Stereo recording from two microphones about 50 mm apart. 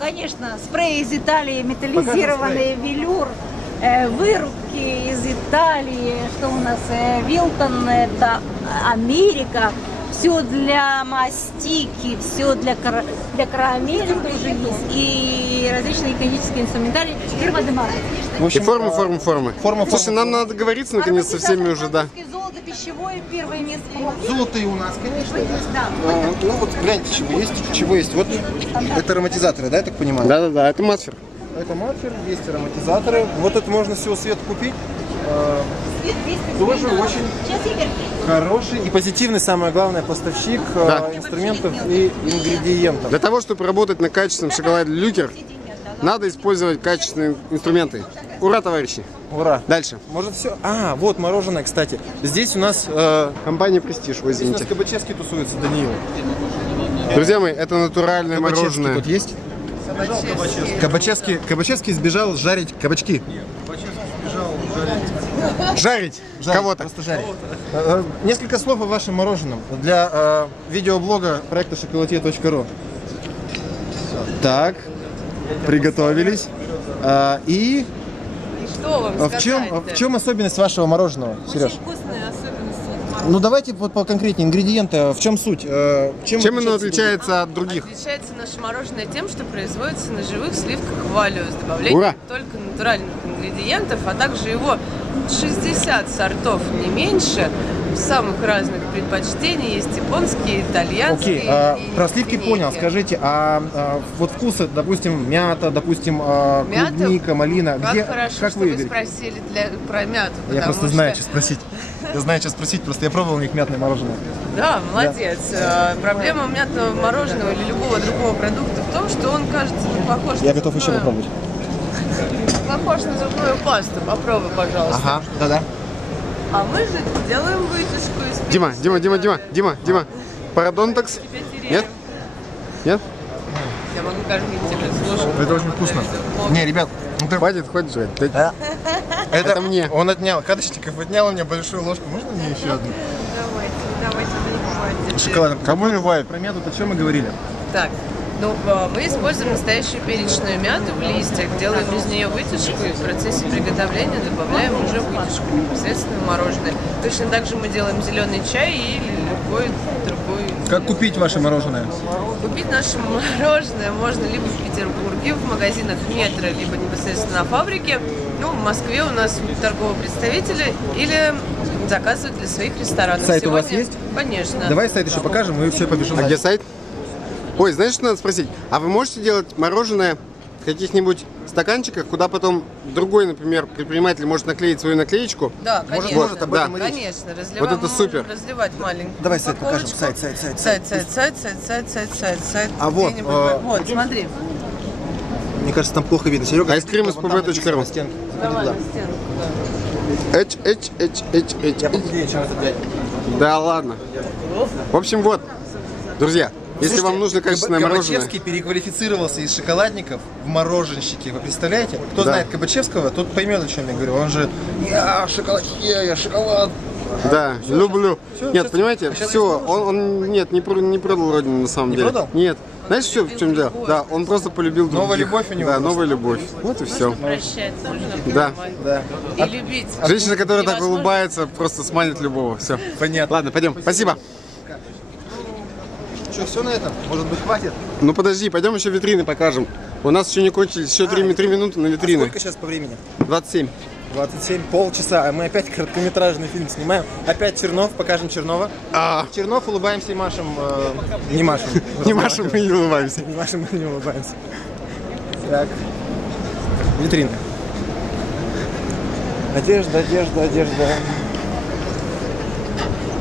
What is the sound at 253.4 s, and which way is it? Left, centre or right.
Speech, right.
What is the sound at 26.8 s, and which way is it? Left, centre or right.
Speech, right.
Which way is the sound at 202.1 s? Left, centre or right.
Right.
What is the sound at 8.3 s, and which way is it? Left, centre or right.
Speech, left.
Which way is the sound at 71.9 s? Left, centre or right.
Left.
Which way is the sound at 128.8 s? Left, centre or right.
Centre.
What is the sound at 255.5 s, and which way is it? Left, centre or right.
Speech, right.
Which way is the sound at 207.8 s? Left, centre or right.
Right.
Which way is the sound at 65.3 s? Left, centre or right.
Centre.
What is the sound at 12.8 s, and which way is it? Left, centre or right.
Speech, left.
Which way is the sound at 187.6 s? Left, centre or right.
Centre.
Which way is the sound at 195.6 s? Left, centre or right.
Centre.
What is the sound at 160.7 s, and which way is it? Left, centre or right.
A man's voice, centre.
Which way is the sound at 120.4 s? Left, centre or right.
Centre.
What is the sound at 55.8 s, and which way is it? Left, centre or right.
Speech, centre.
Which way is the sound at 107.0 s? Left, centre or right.
Left.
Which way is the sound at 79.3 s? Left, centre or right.
Left.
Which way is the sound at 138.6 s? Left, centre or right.
Right.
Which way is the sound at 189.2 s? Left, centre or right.
Left.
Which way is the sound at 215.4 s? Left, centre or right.
Right.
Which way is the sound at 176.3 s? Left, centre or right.
Centre.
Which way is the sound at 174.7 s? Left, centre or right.
Left.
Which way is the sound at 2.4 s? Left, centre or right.
Left.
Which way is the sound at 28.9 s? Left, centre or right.
Left.